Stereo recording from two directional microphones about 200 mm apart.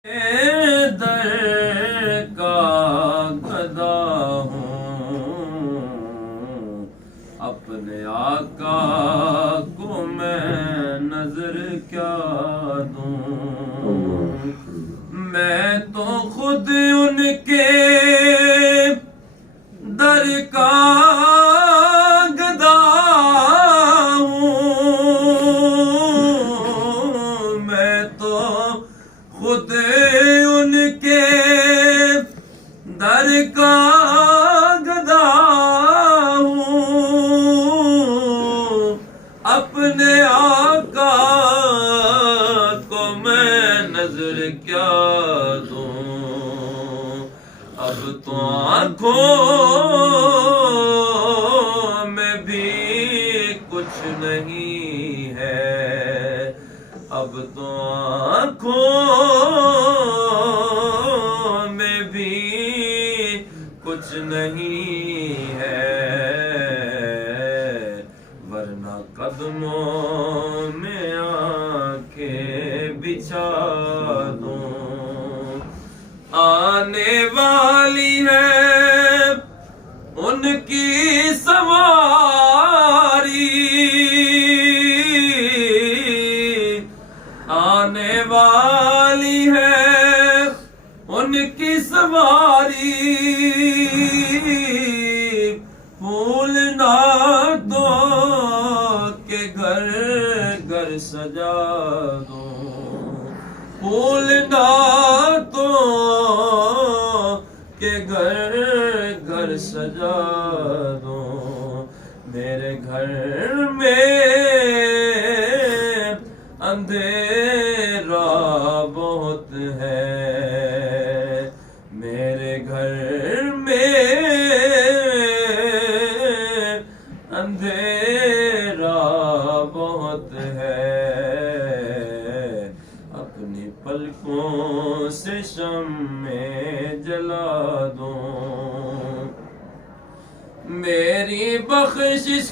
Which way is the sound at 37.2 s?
15° right (ahead or behind).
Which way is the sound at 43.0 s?
20° right (ahead or behind).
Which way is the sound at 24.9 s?
15° right (ahead or behind).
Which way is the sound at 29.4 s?
15° right (ahead or behind).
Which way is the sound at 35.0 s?
15° right (ahead or behind).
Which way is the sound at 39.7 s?
15° right (ahead or behind).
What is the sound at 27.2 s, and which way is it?
Mantra, 15° right (ahead or behind).